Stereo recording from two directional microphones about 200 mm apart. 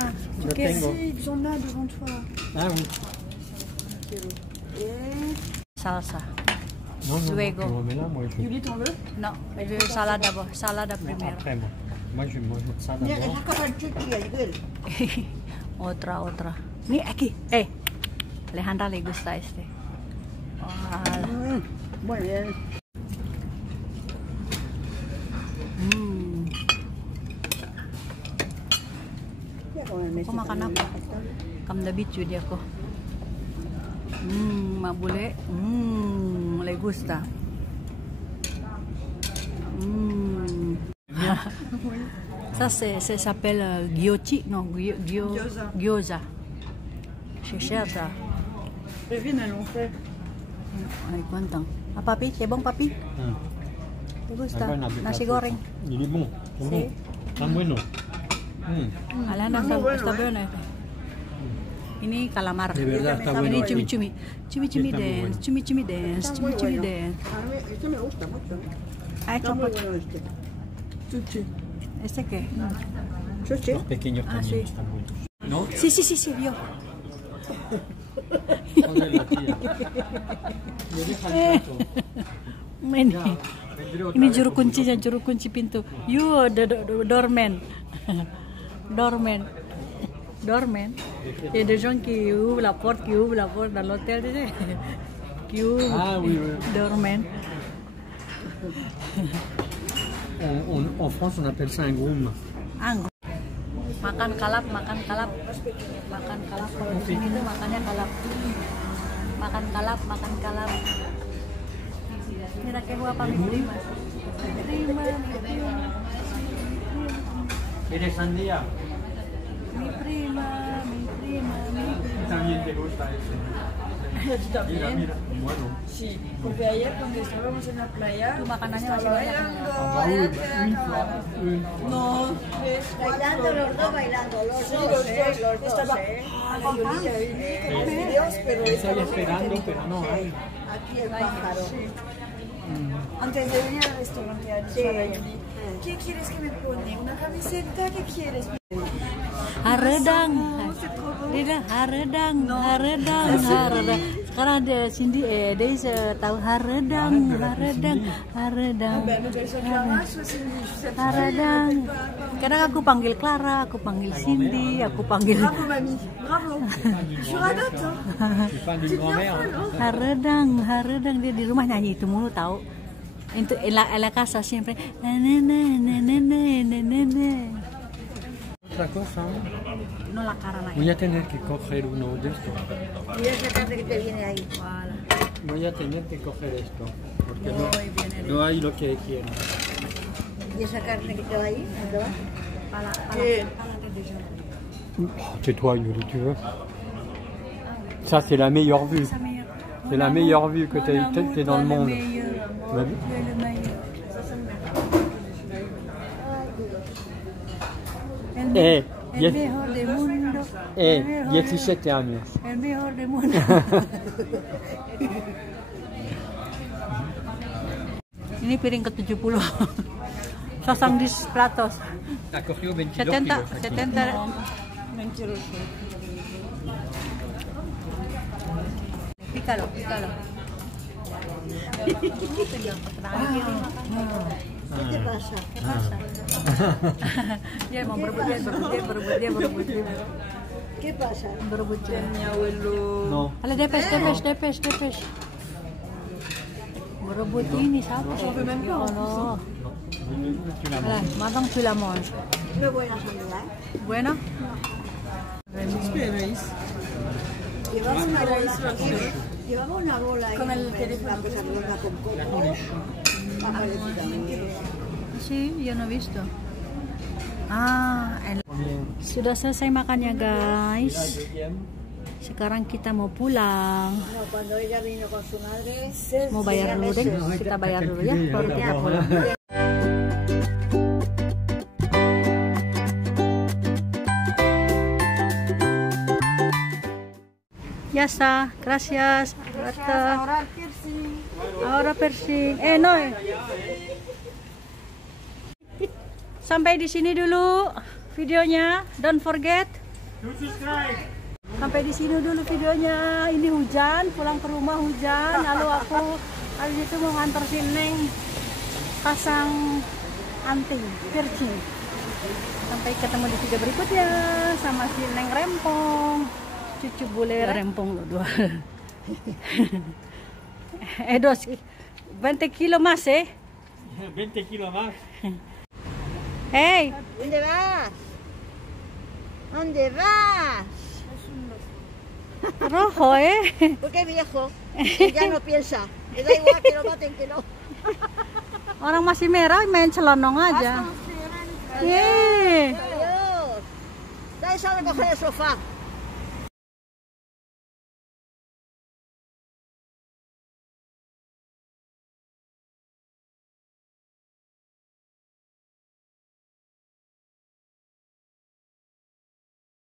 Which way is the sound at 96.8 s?
50° left (ahead or behind).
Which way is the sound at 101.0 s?
55° left (ahead or behind).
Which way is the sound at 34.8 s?
5° right (ahead or behind).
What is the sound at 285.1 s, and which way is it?
Music, centre (ahead or behind).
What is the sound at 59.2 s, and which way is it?
Speech, 20° left (ahead or behind).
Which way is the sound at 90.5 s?
50° left (ahead or behind).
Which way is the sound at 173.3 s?
20° left (ahead or behind).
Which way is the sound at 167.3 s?
Centre (ahead or behind).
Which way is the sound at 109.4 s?
5° right (ahead or behind).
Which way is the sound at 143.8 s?
5° left (ahead or behind).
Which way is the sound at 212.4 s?
45° right (ahead or behind).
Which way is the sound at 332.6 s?
Centre (ahead or behind).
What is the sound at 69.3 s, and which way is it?
A woman's voice, 10° right (ahead or behind).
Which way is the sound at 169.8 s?
15° left (ahead or behind).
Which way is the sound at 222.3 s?
55° left (ahead or behind).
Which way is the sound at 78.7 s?
20° left (ahead or behind).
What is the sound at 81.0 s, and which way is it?
Speech, 25° left (ahead or behind).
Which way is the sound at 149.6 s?
30° left (ahead or behind).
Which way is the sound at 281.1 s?
15° right (ahead or behind).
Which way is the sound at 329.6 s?
55° right (ahead or behind).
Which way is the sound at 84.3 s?
40° left (ahead or behind).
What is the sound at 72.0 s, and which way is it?
A woman's voice, 10° right (ahead or behind).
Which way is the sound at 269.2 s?
30° left (ahead or behind).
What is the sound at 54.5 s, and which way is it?
Speech, 15° left (ahead or behind).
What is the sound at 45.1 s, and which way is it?
Speech, 5° left (ahead or behind).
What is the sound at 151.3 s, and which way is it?
Music, 35° left (ahead or behind).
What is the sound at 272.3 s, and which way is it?
A woman's voice, 40° left (ahead or behind).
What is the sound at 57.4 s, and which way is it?
Speech, 40° left (ahead or behind).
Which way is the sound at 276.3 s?
25° left (ahead or behind).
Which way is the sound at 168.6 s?
55° left (ahead or behind).